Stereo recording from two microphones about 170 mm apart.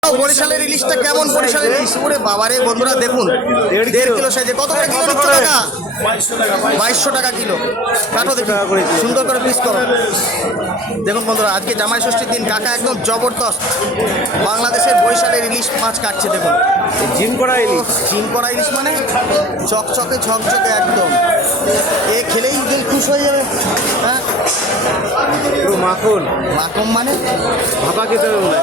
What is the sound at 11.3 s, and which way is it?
A man's voice, 5° right (ahead or behind).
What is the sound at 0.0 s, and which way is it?
A man's voice, 5° right (ahead or behind).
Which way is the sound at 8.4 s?
15° left (ahead or behind).